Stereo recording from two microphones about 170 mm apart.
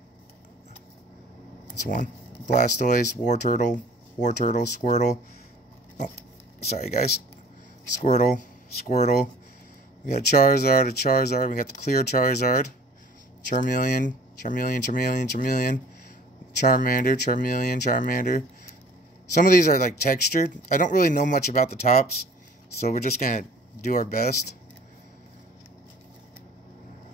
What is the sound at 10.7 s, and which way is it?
Speech, 65° left (ahead or behind).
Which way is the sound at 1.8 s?
45° left (ahead or behind).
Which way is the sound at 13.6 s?
50° left (ahead or behind).